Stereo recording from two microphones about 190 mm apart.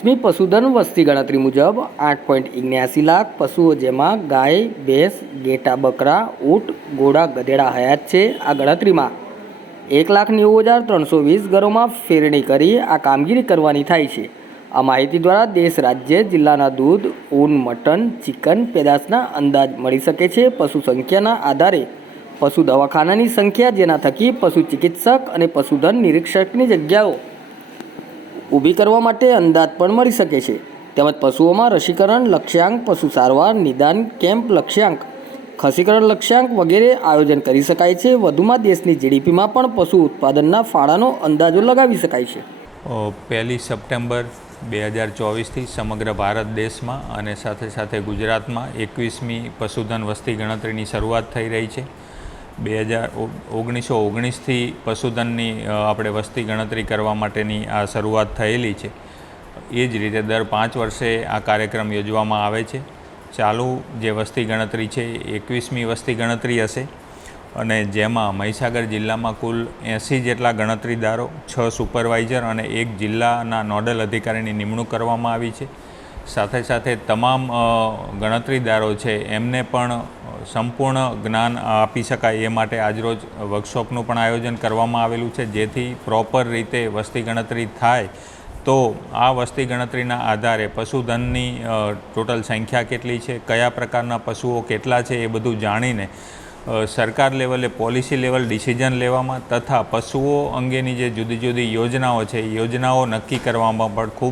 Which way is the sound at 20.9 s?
15° right (ahead or behind).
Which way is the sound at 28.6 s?
25° right (ahead or behind).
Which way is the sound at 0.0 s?
10° right (ahead or behind).